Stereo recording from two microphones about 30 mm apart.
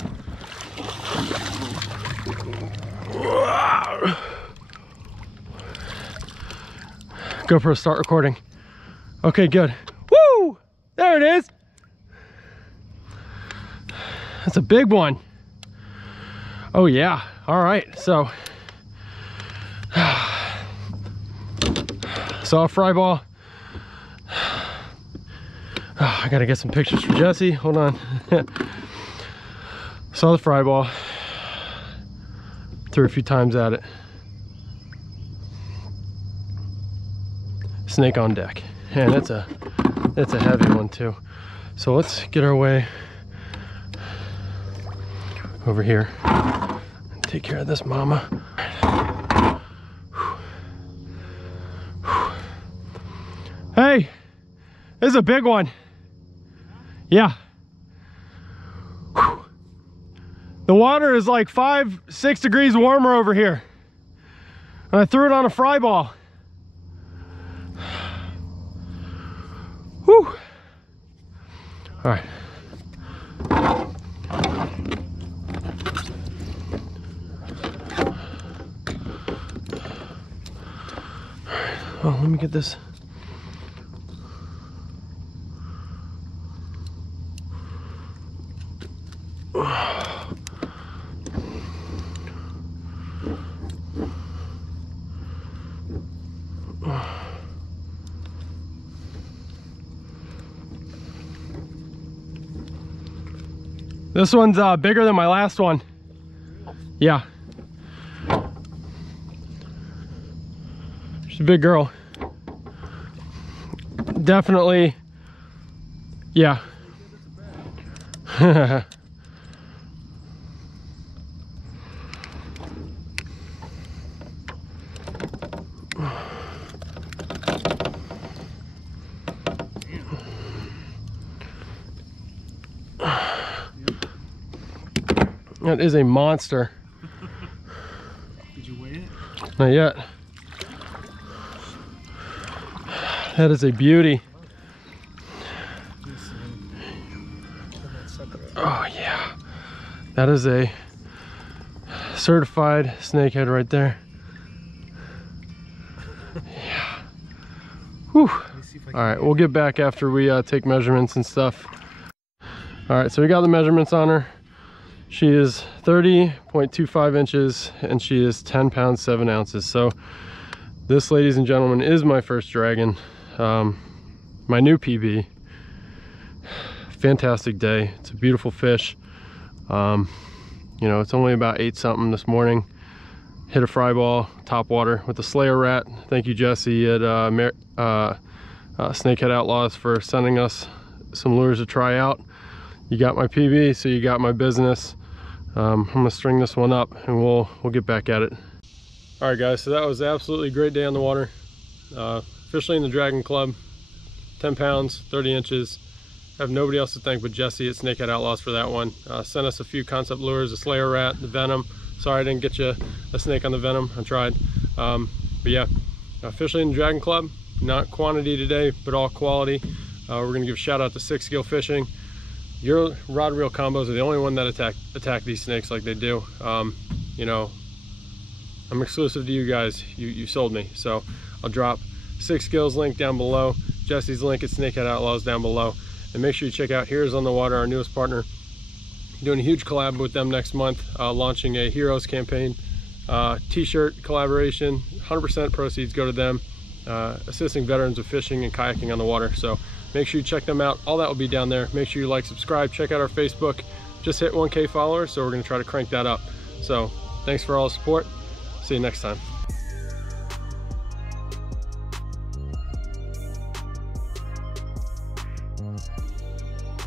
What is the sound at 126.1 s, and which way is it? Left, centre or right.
Sigh, centre.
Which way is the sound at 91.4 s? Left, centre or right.
Centre.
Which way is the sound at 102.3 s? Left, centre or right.
Right.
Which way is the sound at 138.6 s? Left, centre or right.
Right.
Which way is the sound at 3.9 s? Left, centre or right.
Centre.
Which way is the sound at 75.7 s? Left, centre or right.
Right.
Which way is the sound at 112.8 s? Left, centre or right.
Centre.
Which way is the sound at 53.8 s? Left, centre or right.
Centre.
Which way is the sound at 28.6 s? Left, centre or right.
Centre.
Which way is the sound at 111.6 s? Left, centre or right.
Centre.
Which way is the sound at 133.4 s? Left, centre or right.
Centre.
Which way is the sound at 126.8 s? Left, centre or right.
Right.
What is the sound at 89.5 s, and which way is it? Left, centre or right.
Wail, centre.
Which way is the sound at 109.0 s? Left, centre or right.
Centre.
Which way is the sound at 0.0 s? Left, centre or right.
Right.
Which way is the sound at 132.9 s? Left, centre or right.
Centre.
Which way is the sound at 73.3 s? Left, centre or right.
Right.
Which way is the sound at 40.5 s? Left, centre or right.
Right.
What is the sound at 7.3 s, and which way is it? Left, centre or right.
Speech, centre.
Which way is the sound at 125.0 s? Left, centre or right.
Right.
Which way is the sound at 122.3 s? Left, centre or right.
Centre.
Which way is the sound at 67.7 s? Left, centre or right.
Centre.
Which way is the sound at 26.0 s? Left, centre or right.
Centre.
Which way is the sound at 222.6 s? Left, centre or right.
Right.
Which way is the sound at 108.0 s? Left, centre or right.
Centre.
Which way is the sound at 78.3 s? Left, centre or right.
Centre.